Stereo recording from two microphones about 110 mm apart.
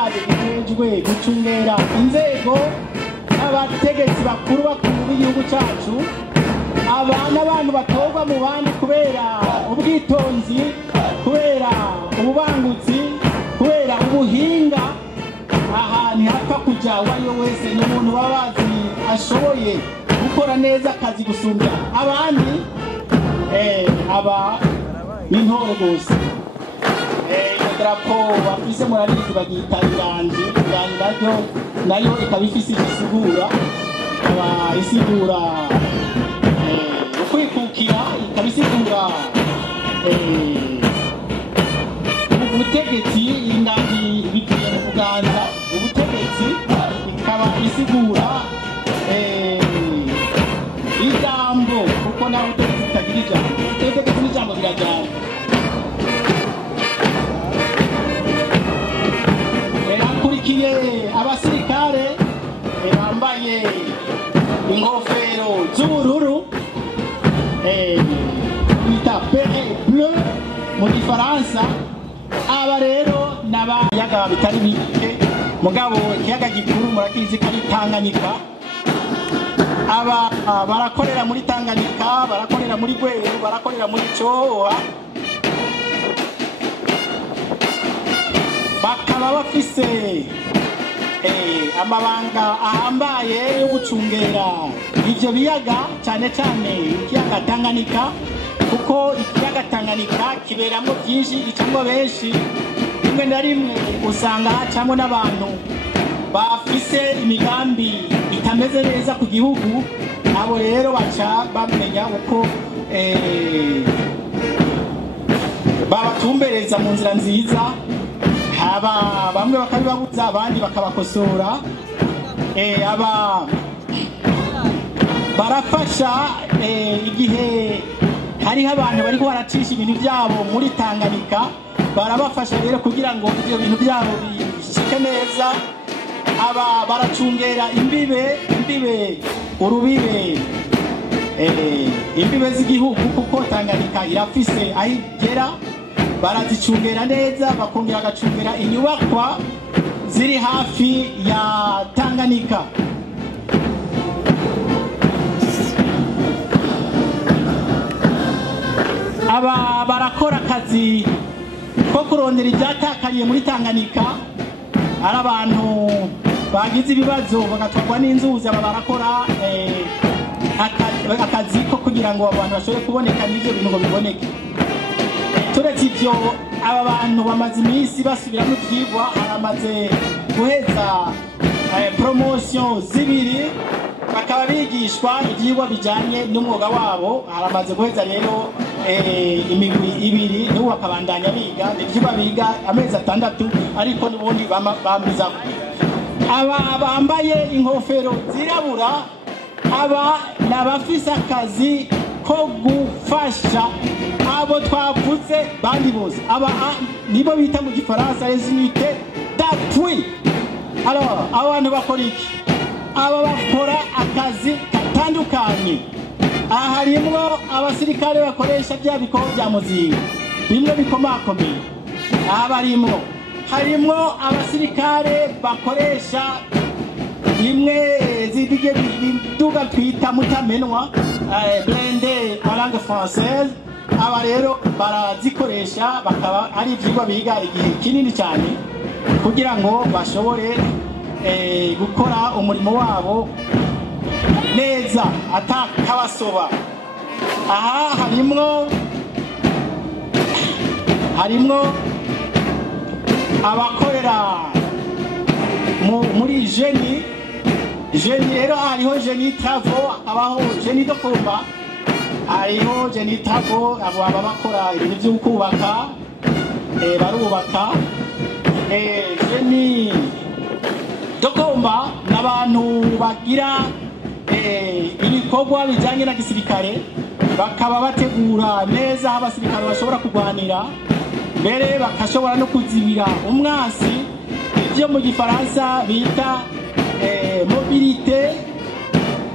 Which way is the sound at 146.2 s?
25° right (ahead or behind).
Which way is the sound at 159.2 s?
25° right (ahead or behind).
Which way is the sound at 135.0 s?
25° right (ahead or behind).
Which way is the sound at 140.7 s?
35° left (ahead or behind).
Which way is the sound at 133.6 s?
25° right (ahead or behind).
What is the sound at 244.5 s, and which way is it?
Speech, 25° right (ahead or behind).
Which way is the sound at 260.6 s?
25° right (ahead or behind).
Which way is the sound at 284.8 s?
20° right (ahead or behind).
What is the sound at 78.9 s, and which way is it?
Music, 40° left (ahead or behind).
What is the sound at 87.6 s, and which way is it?
Train, 35° left (ahead or behind).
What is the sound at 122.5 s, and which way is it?
Speech, 25° right (ahead or behind).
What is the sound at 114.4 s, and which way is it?
Music, 35° left (ahead or behind).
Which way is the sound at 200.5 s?
25° right (ahead or behind).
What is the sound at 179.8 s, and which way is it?
Speech, 35° left (ahead or behind).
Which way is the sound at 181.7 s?
25° right (ahead or behind).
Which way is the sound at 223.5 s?
25° right (ahead or behind).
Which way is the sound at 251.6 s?
35° left (ahead or behind).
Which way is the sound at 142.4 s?
25° right (ahead or behind).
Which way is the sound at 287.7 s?
20° right (ahead or behind).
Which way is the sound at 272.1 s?
20° right (ahead or behind).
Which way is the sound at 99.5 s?
25° right (ahead or behind).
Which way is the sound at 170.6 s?
25° right (ahead or behind).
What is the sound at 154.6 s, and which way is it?
Music, 35° left (ahead or behind).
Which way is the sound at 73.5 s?
45° right (ahead or behind).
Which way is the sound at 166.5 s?
25° right (ahead or behind).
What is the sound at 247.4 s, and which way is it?
Speech, 25° right (ahead or behind).